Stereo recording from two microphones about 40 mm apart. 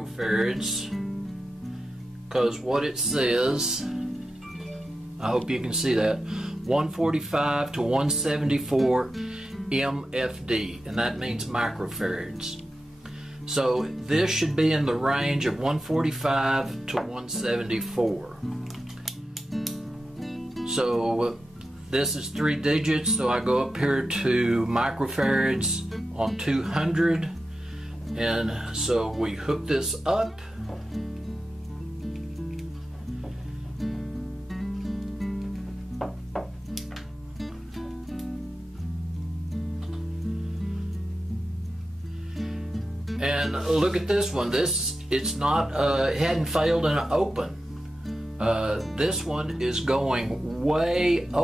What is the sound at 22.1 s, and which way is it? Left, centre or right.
Speech, centre.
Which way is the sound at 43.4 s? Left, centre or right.
Centre.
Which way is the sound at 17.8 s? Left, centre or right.
Centre.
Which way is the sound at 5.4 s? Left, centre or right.
Centre.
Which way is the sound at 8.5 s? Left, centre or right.
Centre.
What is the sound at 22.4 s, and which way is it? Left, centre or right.
Speech, centre.